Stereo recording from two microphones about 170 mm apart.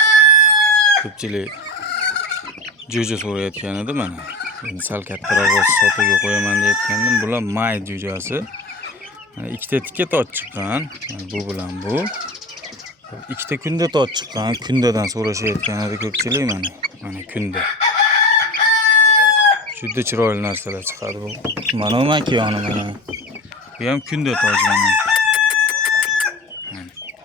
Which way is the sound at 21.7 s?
30° right (ahead or behind).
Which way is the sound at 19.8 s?
15° right (ahead or behind).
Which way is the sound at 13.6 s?
20° right (ahead or behind).